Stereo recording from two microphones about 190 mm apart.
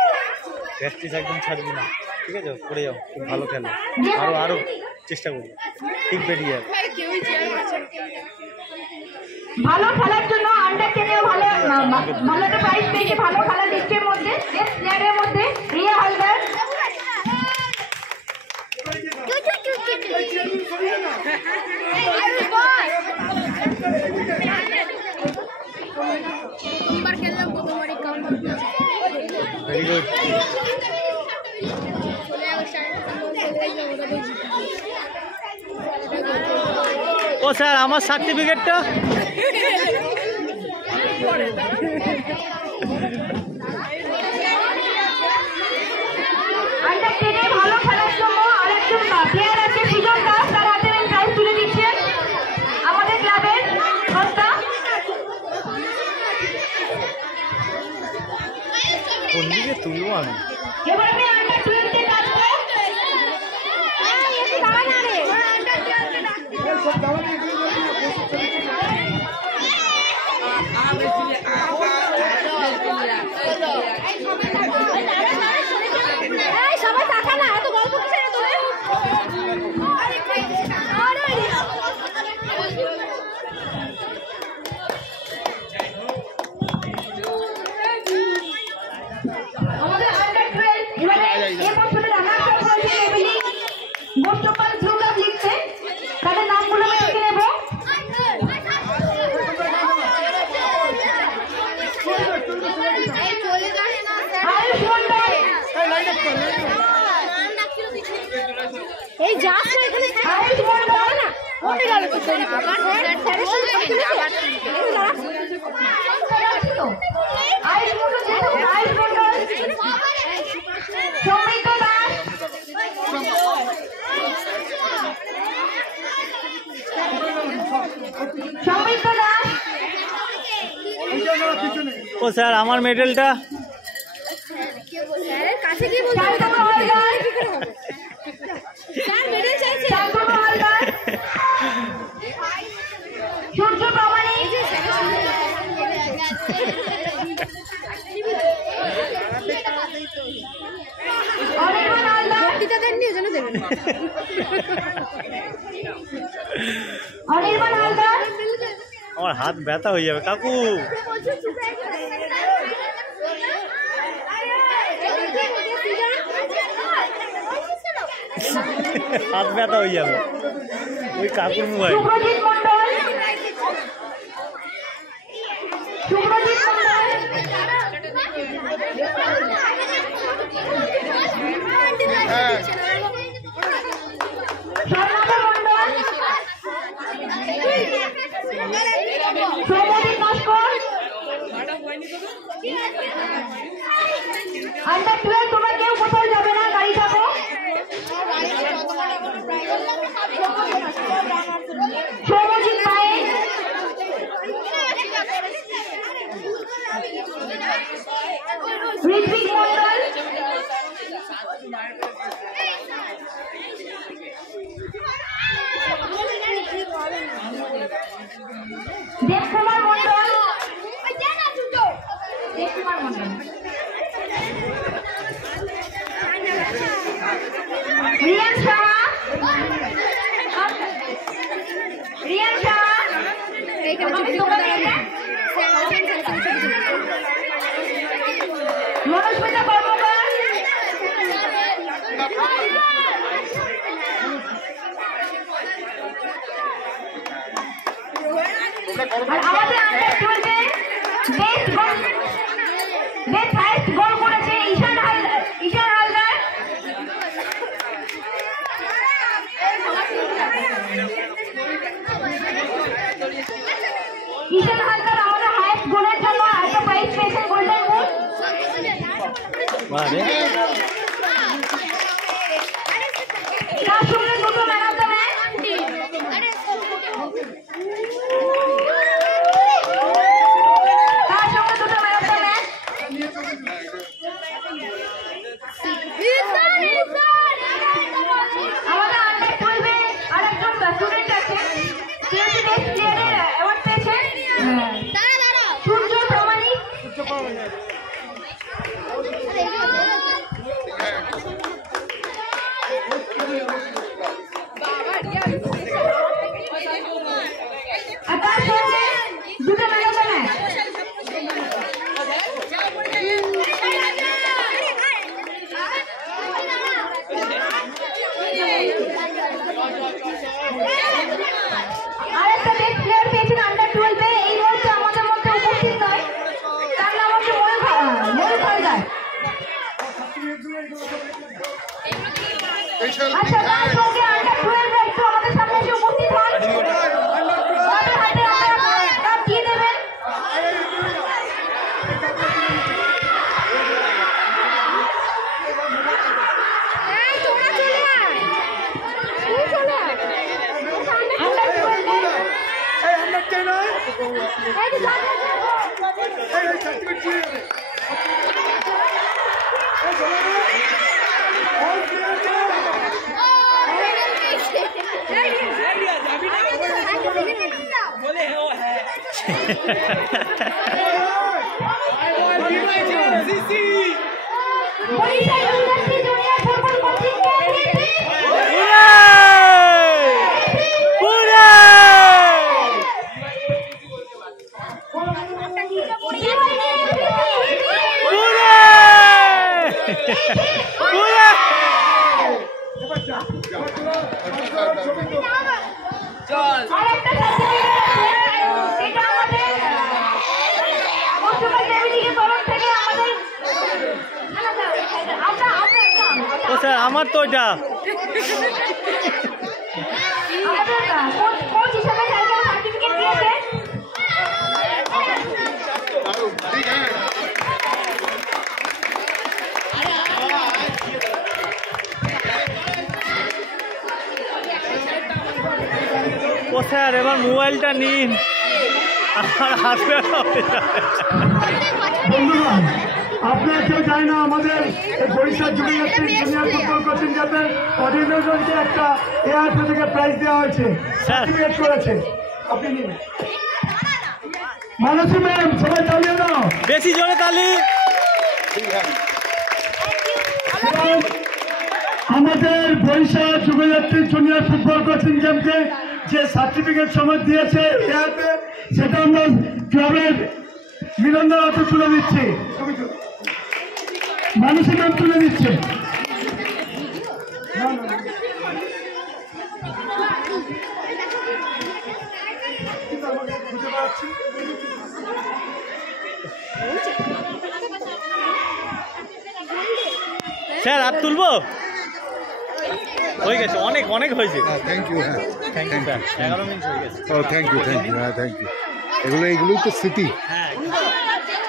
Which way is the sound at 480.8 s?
5° left (ahead or behind).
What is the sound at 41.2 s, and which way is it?
Chatter, 55° right (ahead or behind).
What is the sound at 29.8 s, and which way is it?
Chatter, 25° left (ahead or behind).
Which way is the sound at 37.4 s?
5° left (ahead or behind).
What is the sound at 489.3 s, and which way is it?
Speech, 5° left (ahead or behind).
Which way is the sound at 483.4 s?
Centre (ahead or behind).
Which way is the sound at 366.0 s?
35° right (ahead or behind).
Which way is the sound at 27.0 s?
55° left (ahead or behind).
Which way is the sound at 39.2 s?
55° right (ahead or behind).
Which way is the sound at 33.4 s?
30° left (ahead or behind).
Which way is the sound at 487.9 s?
15° left (ahead or behind).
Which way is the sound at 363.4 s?
50° left (ahead or behind).